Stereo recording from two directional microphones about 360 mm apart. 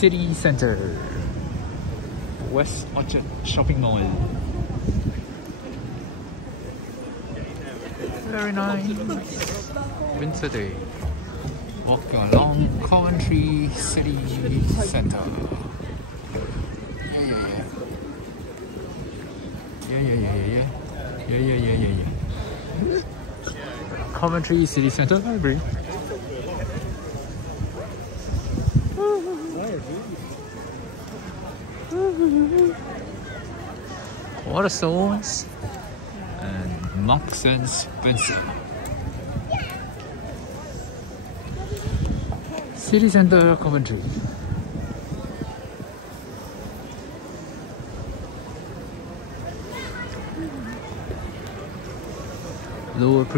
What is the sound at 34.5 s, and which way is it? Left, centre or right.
Speech, centre.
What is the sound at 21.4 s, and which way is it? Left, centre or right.
A man's voice, centre.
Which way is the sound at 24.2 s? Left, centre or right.
Centre.